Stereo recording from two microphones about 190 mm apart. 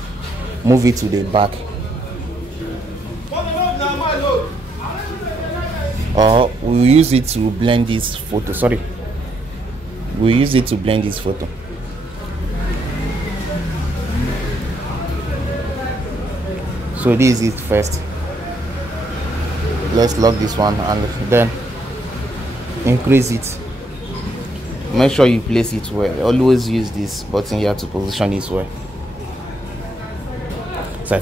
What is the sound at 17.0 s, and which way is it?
Speech, 10° right (ahead or behind).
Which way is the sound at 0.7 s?
15° right (ahead or behind).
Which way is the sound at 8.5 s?
10° right (ahead or behind).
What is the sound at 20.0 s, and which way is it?
Speech, 20° right (ahead or behind).